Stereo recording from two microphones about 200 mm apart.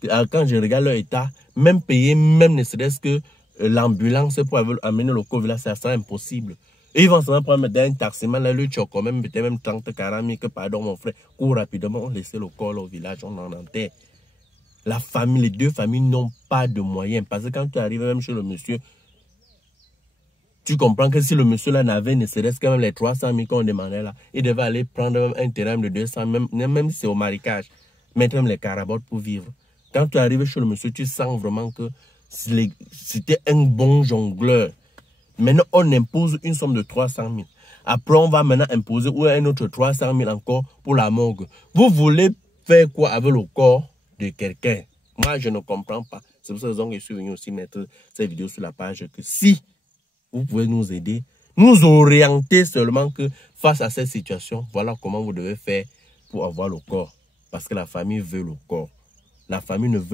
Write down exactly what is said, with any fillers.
quand je regarde leur état, même payer, même ne serait-ce que euh, l'ambulance pour amener le Covid là, ça sera impossible. Et ils vont se prendre un taximan là, le choc quand même, peut-être même trente à quarante mille, que pardon mon frère, cours rapidement, on laisse le corps là, au village, on en enterre. La famille, les deux familles n'ont pas de moyens. Parce que quand tu arrives même chez le monsieur, tu comprends que si le monsieur là n'avait ne serait-ce que même les trois cent mille qu'on demandait là, il devait aller prendre même un terrain de deux cents, même, même si c'est au marécage, mettre même les carabottes pour vivre. Quand tu arrives chez le monsieur, tu sens vraiment que c'était un bon jongleur. Maintenant, on impose une somme de trois cent mille. Après, on va maintenant imposer ou un autre trois cent mille encore pour la morgue. Vous voulez faire quoi avec le corps de quelqu'un? Moi, je ne comprends pas. C'est pour cette raison que je suis venu aussi mettre cette vidéo sur la page. Que si vous pouvez nous aider, nous orienter seulement que face à cette situation, voilà comment vous devez faire pour avoir le corps. Parce que la famille veut le corps. La famille ne veut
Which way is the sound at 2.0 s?
Centre (ahead or behind).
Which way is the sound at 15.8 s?
10° left (ahead or behind).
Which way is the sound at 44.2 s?
Centre (ahead or behind).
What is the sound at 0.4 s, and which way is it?
Speech, 10° left (ahead or behind).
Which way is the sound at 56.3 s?
10° left (ahead or behind).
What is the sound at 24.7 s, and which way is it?
Speech, centre (ahead or behind).